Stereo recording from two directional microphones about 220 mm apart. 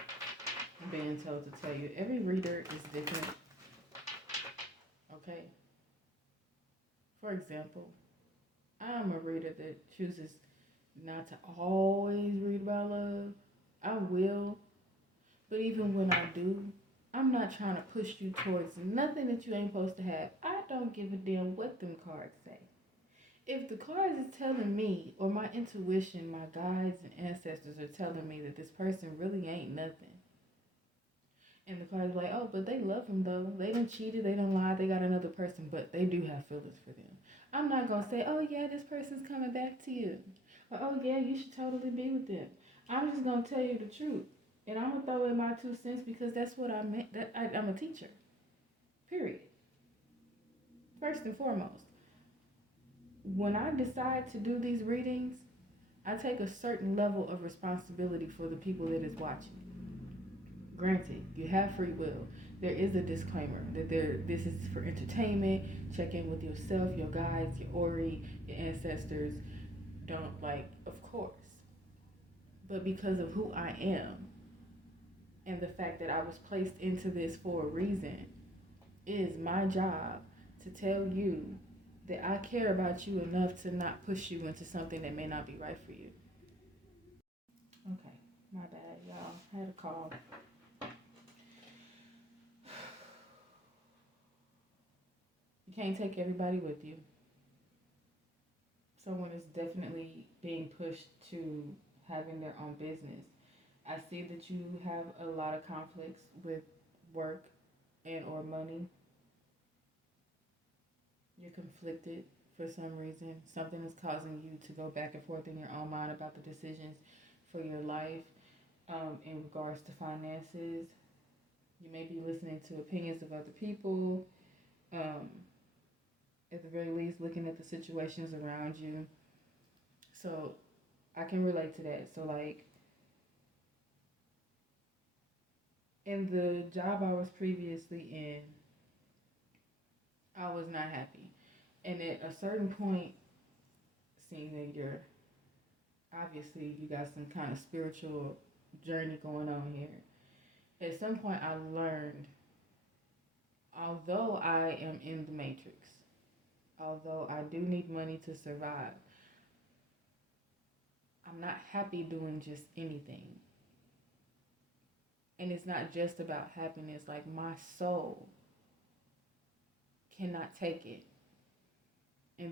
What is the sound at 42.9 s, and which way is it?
A woman's voice, 30° right (ahead or behind).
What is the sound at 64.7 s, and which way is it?
A woman's voice, 35° right (ahead or behind).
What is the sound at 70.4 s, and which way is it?
A woman's voice, 35° right (ahead or behind).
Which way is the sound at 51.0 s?
35° right (ahead or behind).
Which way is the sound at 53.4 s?
35° right (ahead or behind).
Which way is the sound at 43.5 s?
30° right (ahead or behind).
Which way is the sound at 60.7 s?
30° right (ahead or behind).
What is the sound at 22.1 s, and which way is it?
A woman's voice, 35° right (ahead or behind).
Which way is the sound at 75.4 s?
35° right (ahead or behind).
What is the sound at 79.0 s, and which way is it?
A woman's voice, 35° right (ahead or behind).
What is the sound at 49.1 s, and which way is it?
Speech, 35° right (ahead or behind).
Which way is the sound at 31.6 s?
35° right (ahead or behind).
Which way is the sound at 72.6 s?
35° right (ahead or behind).